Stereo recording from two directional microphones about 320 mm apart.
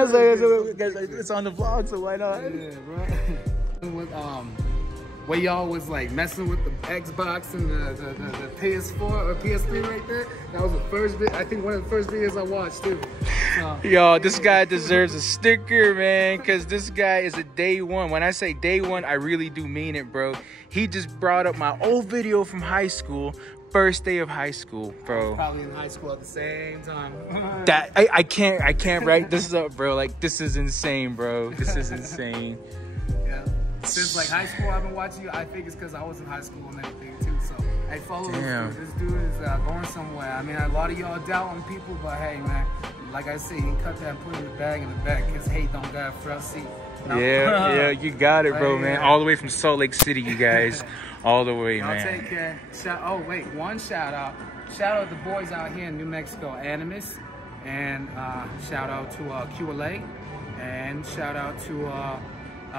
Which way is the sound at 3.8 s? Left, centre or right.
Centre.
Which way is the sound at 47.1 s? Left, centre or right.
Centre.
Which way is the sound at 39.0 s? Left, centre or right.
Centre.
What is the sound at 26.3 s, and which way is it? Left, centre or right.
Music, right.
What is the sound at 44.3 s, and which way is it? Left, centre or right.
A man's voice, centre.